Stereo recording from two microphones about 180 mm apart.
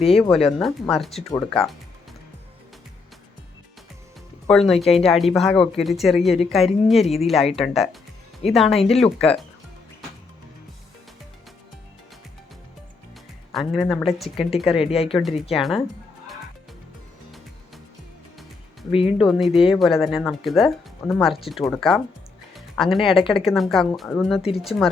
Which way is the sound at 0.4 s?
Centre (ahead or behind).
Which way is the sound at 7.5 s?
Centre (ahead or behind).